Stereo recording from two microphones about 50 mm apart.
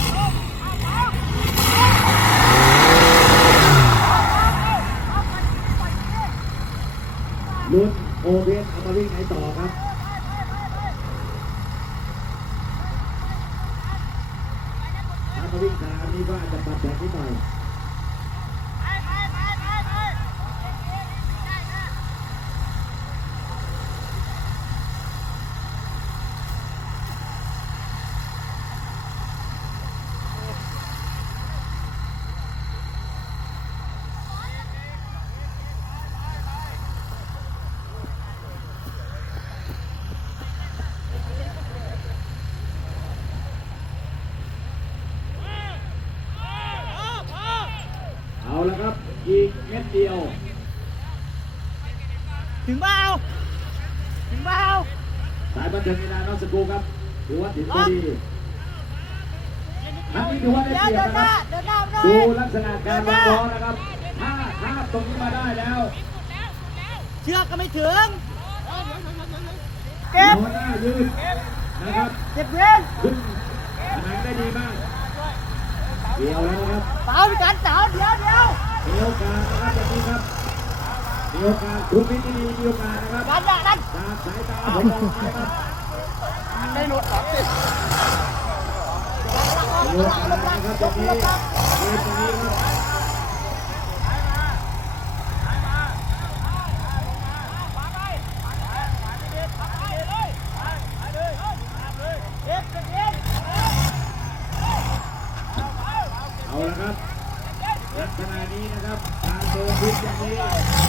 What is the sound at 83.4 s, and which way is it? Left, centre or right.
Speech, left.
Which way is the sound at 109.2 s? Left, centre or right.
Left.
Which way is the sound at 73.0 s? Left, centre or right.
Left.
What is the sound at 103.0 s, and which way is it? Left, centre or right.
Vehicle, left.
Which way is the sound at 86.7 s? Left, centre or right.
Left.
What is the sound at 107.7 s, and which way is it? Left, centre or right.
Vehicle, left.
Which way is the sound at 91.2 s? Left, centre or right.
Left.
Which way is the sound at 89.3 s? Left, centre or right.
Left.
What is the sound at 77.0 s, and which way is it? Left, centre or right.
Speech, left.